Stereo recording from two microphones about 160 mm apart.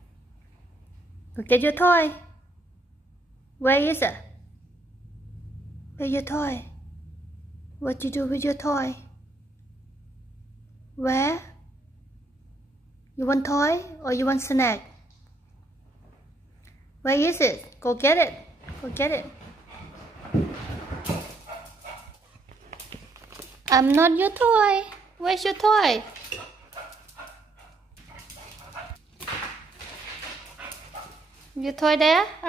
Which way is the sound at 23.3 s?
20° right (ahead or behind).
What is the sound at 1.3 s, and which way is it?
A woman's voice, 10° left (ahead or behind).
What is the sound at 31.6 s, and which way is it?
Speech, centre (ahead or behind).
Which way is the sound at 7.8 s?
15° left (ahead or behind).